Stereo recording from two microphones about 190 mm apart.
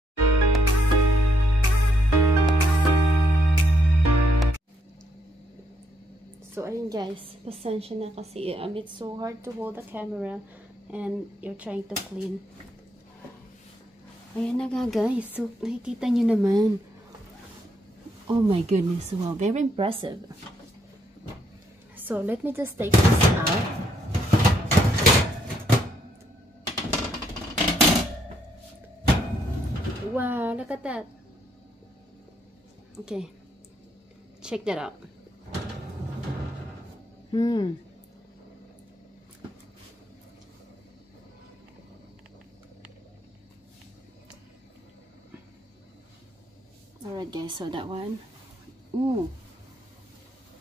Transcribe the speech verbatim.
So, ayun guys, pasensya na kasi um, it's so hard to hold the camera and you're trying to clean. Ayan na nga guys, so nakikita nyo naman. Oh my goodness, wow, very impressive. So, let me just take this out. Wow, look at that. Okay, check that out. Hmm. Alright guys, so that one. Ooh.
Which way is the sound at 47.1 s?
25° right (ahead or behind).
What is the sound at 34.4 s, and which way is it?
A woman's voice, 5° right (ahead or behind).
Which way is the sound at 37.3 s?
20° left (ahead or behind).